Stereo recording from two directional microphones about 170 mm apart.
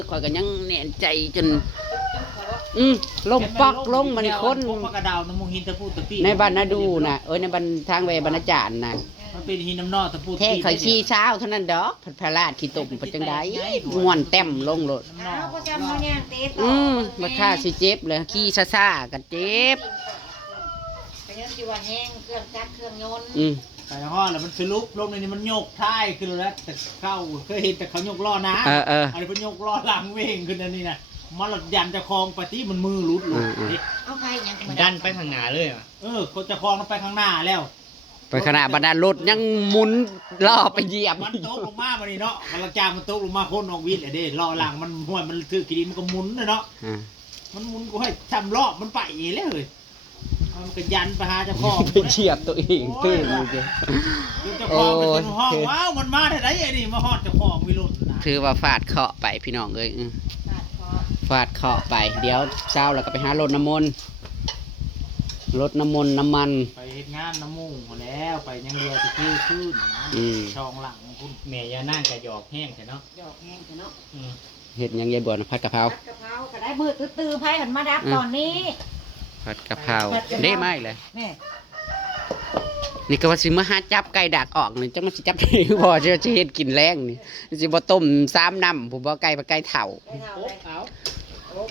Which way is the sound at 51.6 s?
25° left (ahead or behind).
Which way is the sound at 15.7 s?
50° left (ahead or behind).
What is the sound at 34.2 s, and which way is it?
Speech, 45° left (ahead or behind).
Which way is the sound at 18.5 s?
15° left (ahead or behind).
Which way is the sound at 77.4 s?
25° left (ahead or behind).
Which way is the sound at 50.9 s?
10° left (ahead or behind).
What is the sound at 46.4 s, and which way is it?
Speech, 15° left (ahead or behind).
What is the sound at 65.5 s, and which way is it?
Speech, 30° left (ahead or behind).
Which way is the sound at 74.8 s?
30° left (ahead or behind).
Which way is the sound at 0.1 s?
30° left (ahead or behind).